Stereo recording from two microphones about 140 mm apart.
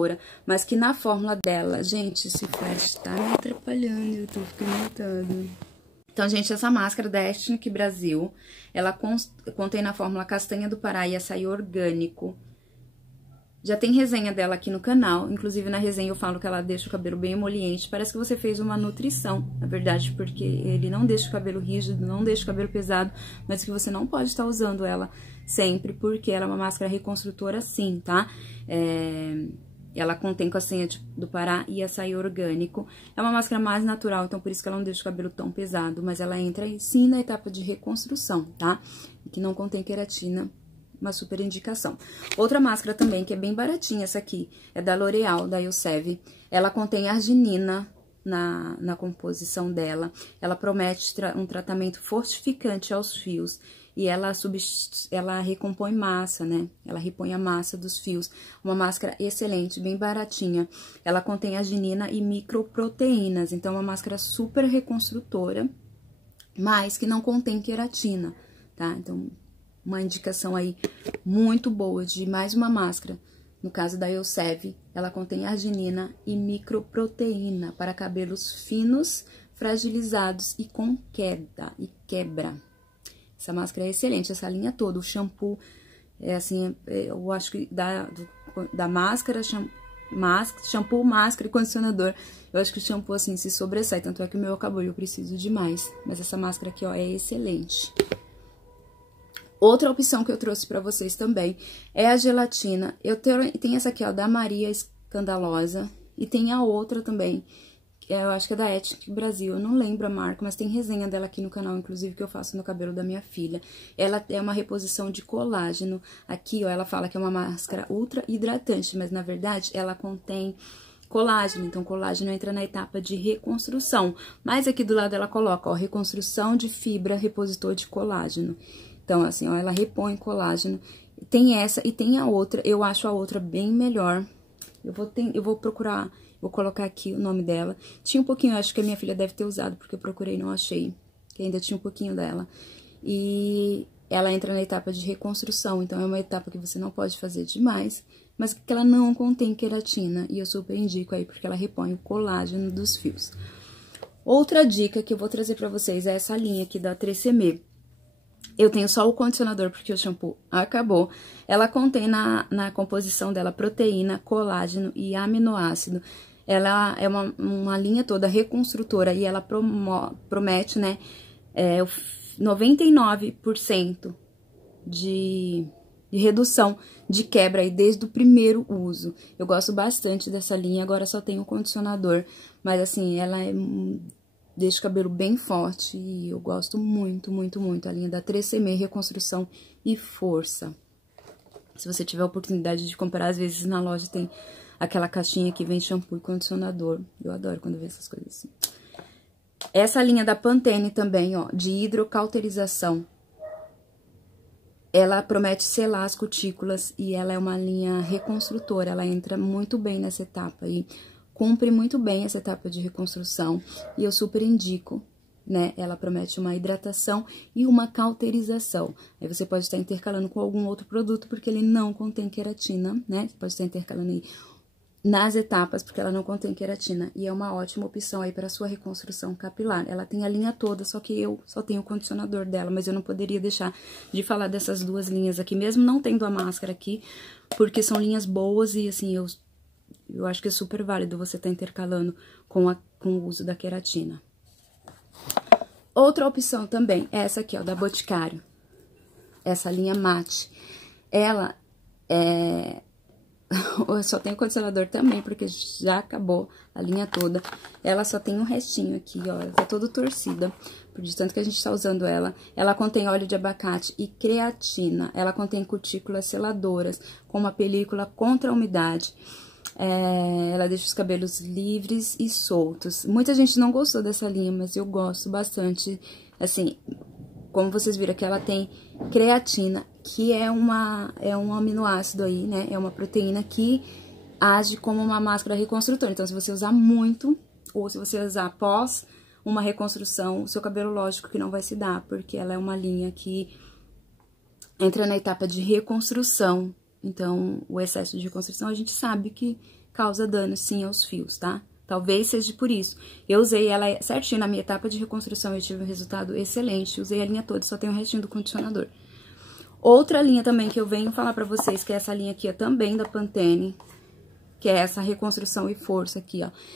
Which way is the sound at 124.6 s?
Centre (ahead or behind).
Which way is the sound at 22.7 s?
15° left (ahead or behind).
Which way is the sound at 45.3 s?
20° left (ahead or behind).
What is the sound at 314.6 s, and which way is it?
Speech, 10° left (ahead or behind).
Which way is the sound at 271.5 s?
25° left (ahead or behind).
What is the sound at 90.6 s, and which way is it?
Speech, 15° left (ahead or behind).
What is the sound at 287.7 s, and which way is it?
Speech, 15° left (ahead or behind).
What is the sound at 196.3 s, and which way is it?
Speech, 25° left (ahead or behind).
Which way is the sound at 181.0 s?
35° left (ahead or behind).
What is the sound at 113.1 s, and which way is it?
A woman's voice, 20° left (ahead or behind).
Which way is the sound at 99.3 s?
30° left (ahead or behind).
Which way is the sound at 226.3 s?
20° left (ahead or behind).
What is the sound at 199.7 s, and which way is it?
Speech, 15° left (ahead or behind).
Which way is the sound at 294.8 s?
25° left (ahead or behind).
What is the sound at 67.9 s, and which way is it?
A woman's voice, 20° left (ahead or behind).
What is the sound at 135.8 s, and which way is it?
Speech, 20° left (ahead or behind).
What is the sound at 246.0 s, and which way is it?
Speech, 20° left (ahead or behind).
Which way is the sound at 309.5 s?
20° left (ahead or behind).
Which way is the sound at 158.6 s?
15° left (ahead or behind).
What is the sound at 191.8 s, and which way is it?
Speech, centre (ahead or behind).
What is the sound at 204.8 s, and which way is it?
A woman's voice, 20° left (ahead or behind).